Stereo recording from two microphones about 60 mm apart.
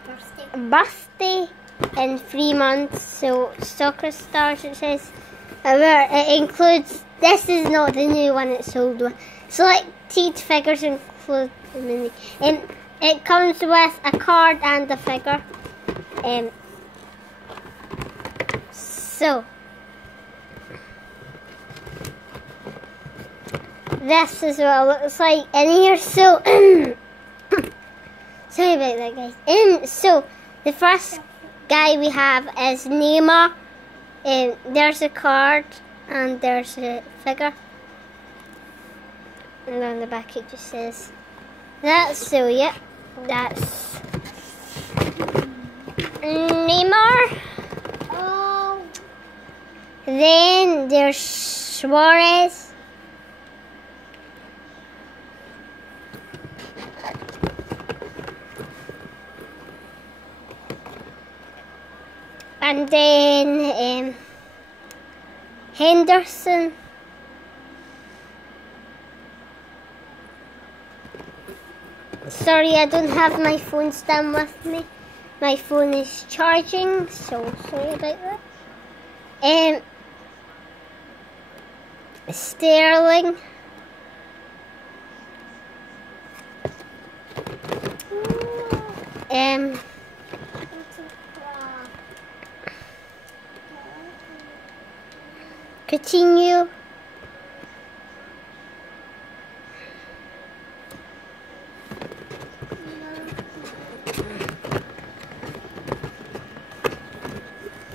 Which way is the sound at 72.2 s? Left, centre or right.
Centre.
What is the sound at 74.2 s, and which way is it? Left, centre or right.
A child's voice, centre.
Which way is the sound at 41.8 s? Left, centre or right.
Centre.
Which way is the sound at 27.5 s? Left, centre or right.
Left.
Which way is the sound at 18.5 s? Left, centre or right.
Centre.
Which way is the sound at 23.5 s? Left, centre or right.
Centre.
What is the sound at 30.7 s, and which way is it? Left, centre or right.
Child singing, centre.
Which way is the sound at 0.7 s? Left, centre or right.
Centre.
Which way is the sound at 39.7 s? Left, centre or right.
Centre.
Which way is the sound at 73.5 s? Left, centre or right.
Right.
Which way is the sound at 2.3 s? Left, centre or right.
Left.